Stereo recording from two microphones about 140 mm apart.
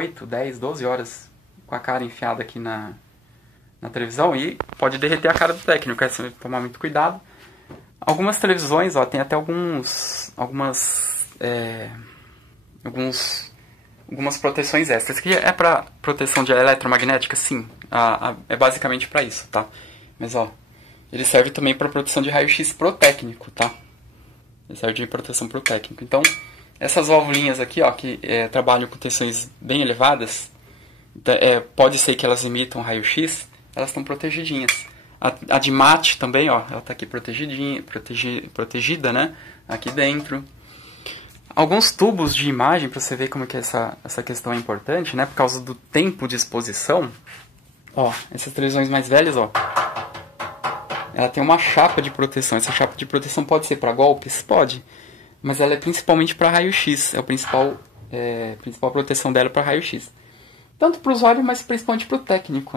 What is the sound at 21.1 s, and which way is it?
Speech, 55° left (ahead or behind).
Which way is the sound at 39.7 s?
40° left (ahead or behind).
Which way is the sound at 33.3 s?
45° left (ahead or behind).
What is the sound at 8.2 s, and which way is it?
Speech, 15° left (ahead or behind).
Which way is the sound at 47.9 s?
55° left (ahead or behind).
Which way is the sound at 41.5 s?
30° left (ahead or behind).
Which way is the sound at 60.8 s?
35° left (ahead or behind).